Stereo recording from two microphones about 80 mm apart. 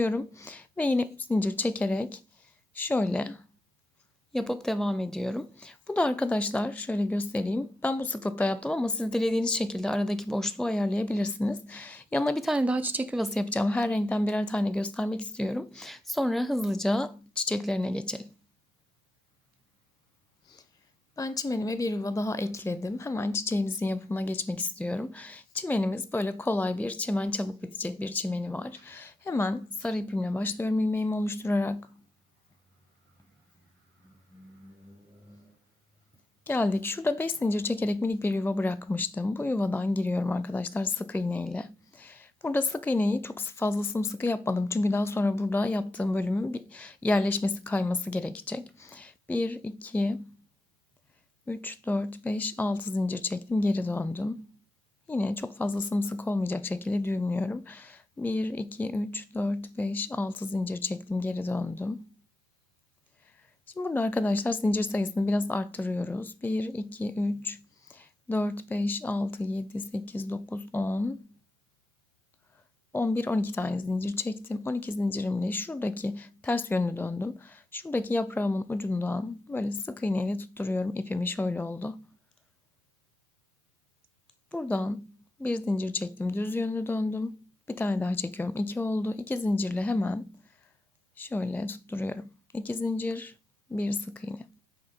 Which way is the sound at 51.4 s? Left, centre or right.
Left.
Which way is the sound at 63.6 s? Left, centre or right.
Left.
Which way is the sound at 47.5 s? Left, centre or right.
Centre.